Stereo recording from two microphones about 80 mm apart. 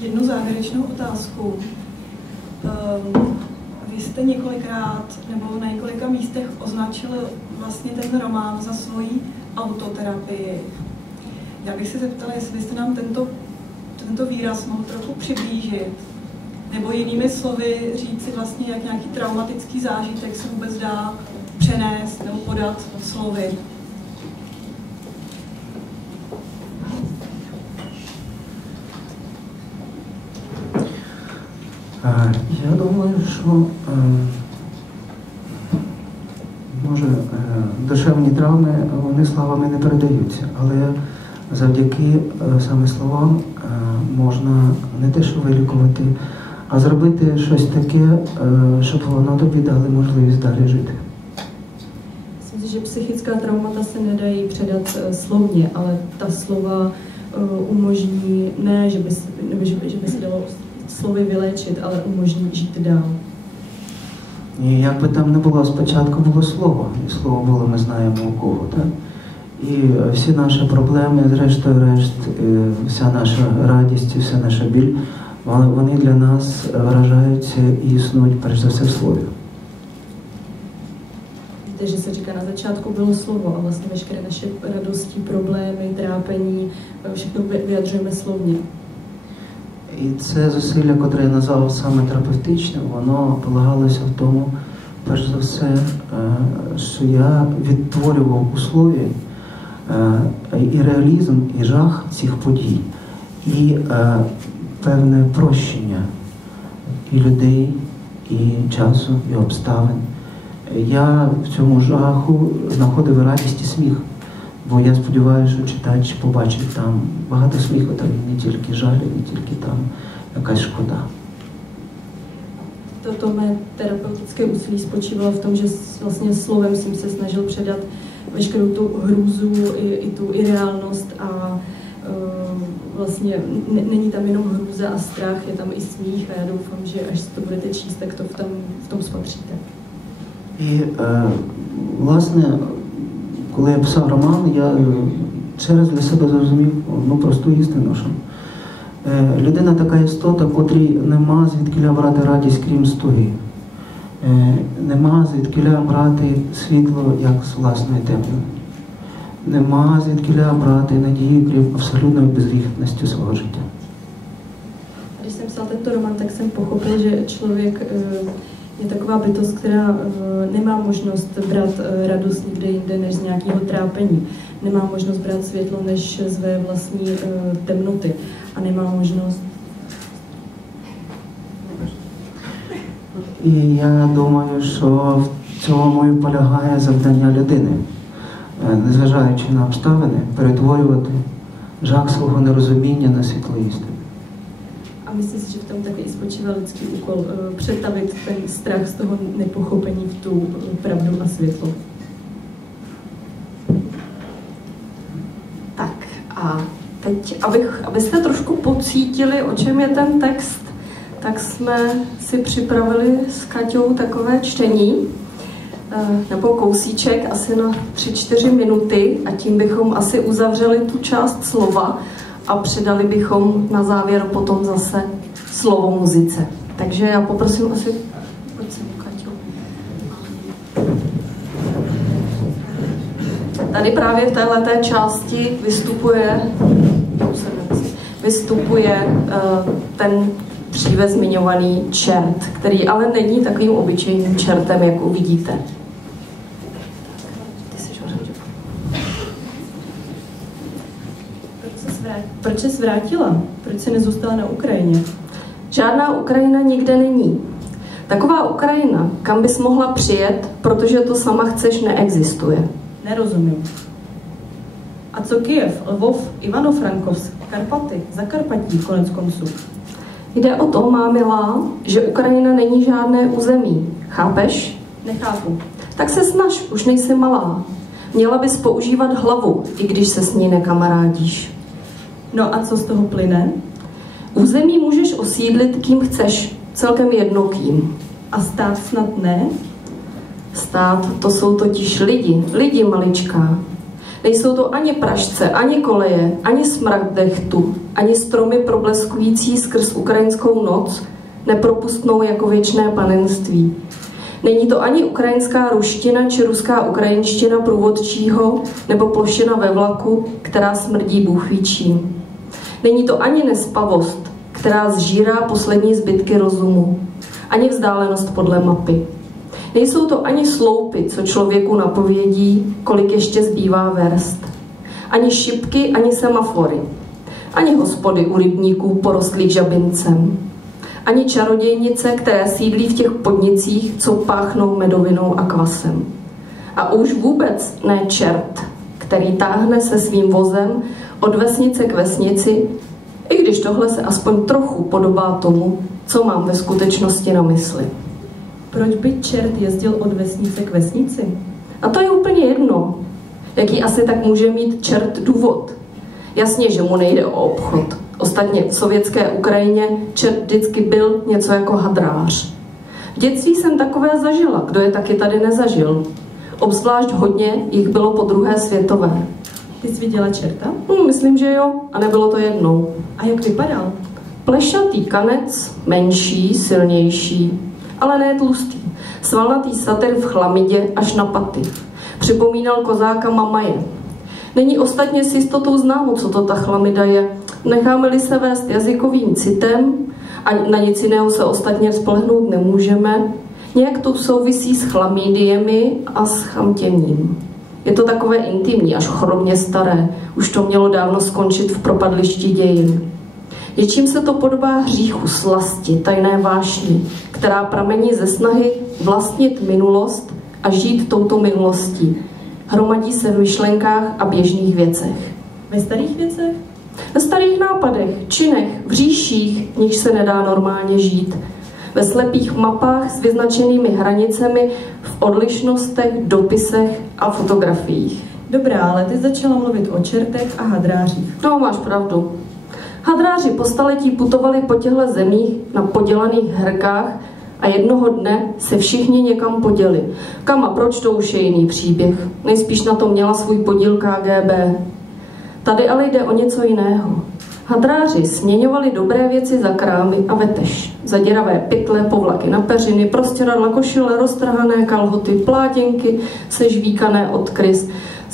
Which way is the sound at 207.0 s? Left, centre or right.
Right.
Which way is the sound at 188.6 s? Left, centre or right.
Right.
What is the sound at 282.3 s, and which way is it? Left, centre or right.
A woman's voice, right.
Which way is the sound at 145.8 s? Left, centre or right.
Right.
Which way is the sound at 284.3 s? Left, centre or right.
Right.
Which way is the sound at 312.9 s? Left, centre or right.
Right.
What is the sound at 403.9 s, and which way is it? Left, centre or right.
A woman's voice, right.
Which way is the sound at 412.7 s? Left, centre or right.
Right.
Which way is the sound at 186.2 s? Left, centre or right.
Right.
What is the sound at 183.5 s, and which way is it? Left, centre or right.
A man's voice, right.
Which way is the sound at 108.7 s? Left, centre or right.
Right.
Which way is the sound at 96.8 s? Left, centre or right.
Right.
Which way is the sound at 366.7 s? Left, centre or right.
Right.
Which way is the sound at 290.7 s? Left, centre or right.
Right.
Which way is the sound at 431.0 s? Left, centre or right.
Right.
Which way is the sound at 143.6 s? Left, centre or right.
Right.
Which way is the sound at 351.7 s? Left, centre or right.
Right.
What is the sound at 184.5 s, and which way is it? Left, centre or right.
Mantra, right.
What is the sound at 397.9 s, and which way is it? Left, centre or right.
A woman's voice, right.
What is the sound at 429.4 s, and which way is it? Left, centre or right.
Speech, centre.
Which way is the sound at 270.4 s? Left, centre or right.
Right.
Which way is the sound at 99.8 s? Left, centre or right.
Right.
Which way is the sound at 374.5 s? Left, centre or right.
Right.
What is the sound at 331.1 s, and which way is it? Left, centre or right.
A woman's voice, right.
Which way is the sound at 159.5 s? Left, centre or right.
Right.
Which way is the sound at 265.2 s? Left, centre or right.
Right.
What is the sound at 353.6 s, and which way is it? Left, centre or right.
Speech, right.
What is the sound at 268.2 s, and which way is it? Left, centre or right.
A woman's voice, right.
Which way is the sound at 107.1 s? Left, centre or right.
Right.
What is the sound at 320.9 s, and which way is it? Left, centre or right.
A woman's voice, right.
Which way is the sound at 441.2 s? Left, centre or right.
Right.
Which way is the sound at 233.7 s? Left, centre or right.
Right.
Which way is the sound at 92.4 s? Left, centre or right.
Right.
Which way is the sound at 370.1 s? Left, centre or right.
Right.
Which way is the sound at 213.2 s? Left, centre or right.
Right.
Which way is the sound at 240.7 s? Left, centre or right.
Right.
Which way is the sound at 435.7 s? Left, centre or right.
Right.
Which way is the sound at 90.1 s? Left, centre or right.
Right.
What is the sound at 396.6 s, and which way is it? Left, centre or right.
A woman's voice, right.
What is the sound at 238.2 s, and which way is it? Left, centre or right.
A woman's voice, right.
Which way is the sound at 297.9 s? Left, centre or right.
Right.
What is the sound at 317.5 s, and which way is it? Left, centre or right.
A woman's voice, right.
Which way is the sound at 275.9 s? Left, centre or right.
Right.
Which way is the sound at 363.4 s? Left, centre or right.
Right.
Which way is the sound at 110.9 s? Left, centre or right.
Right.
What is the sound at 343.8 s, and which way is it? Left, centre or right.
Speech, right.